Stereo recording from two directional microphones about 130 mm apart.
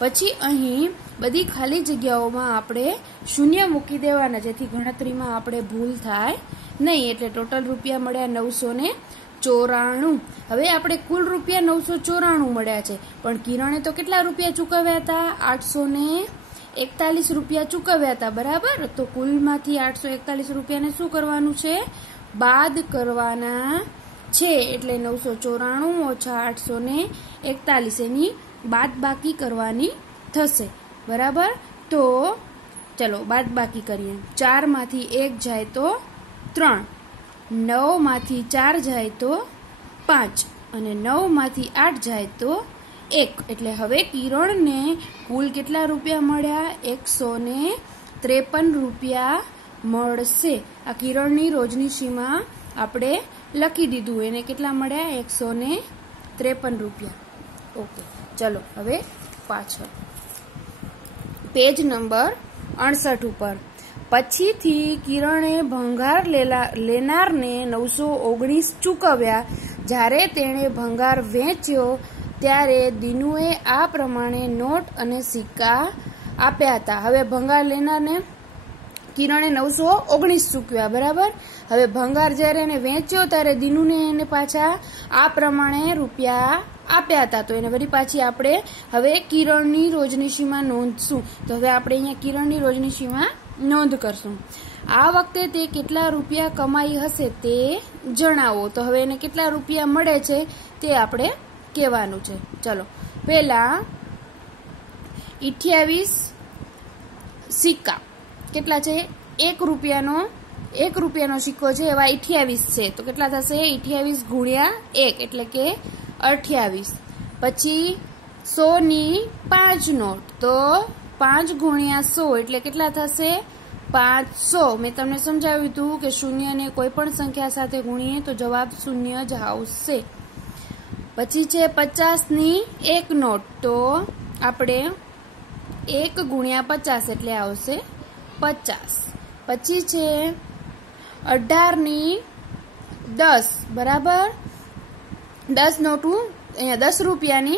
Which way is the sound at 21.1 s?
35° right (ahead or behind).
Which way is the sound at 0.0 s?
35° right (ahead or behind).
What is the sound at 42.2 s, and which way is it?
A woman's voice, 35° right (ahead or behind).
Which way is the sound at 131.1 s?
35° right (ahead or behind).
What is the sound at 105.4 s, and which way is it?
A woman's voice, 40° right (ahead or behind).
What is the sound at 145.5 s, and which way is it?
A woman's voice, 30° right (ahead or behind).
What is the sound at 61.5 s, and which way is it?
A woman's voice, 40° right (ahead or behind).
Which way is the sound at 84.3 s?
30° right (ahead or behind).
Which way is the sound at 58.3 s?
25° right (ahead or behind).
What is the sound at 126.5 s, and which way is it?
Speech, 35° right (ahead or behind).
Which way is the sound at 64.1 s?
20° right (ahead or behind).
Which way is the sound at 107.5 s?
30° right (ahead or behind).